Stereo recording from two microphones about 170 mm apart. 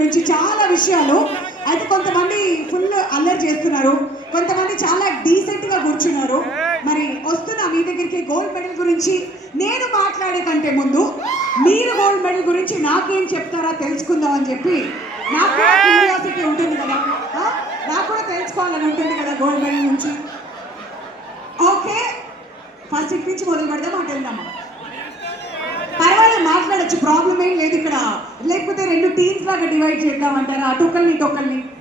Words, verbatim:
చాలా విషయాలు అయితే కొంతమంది ఫుల్ అల్లరి చేస్తున్నారు, కొంతమంది చాలా డీసెంట్ గా కూర్చున్నారు. మరి వస్తున్నా మీ దగ్గరికి గోల్డ్ మెడల్ గురించి నేను మాట్లాడే కంటే ముందు మీరు గోల్డ్ మెడల్ గురించి నాకేం చెప్తారా తెలుసుకుందాం అని చెప్పి నాకు కూడా క్యూరియాసిటీ ఉంటుంది కదా, నాకు కూడా తెలుసుకోవాలని ఉంటుంది కదా గోల్డ్ మెడల్ నుంచి. ఓకే, ఫస్ట్ ఇక్కడి నుంచి మొదలు పెడదాం, అటు వెళ్దామా? పర్వాలేదు, మాట్లాడచ్చు, ప్రాబ్లం ఏం లేదు ఇక్కడ. లేకపోతే రెండు టీమ్స్ లాగా డివైడ్ చేద్దామంటారా, అటొకల్ని ఇటొకల్ని?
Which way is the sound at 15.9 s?
Centre (ahead or behind).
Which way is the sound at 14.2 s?
Centre (ahead or behind).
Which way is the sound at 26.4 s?
20° right (ahead or behind).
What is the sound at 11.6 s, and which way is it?
A woman's voice, 10° left (ahead or behind).